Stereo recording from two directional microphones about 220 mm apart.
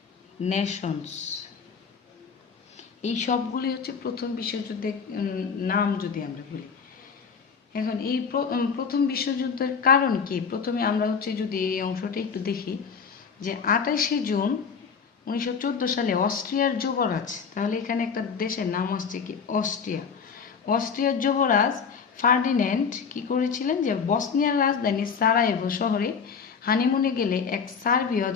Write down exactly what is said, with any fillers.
Nations, এই সবগুলি হচ্ছে প্রথম বিশ্বযুদ্ধের নাম যদি আমরা বলি। এখন এই প্রথম বিশ্বযুদ্ধের কারণ কি, প্রথমে আমরা হচ্ছে যদি এই অংশটা একটু দেখি যে আঠাশে জুন উনিশশো চোদ্দো সালে অস্ট্রিয়ার যুবরাজ, তাহলে এখানে একটা দেশের নাম আসছে কি অস্ট্রিয়া, অস্ট্রিয়ার যুবরাজ ফার্ডিন্যান্ড কি করেছিলেন যে বসনিয়ার রাজধানী সারায়েভো শহরে হানিমুনে গেলে এক সার্বীয়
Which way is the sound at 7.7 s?
40° left (ahead or behind).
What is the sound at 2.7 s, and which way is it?
Speech, 30° left (ahead or behind).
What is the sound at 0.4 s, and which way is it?
Speech, 30° left (ahead or behind).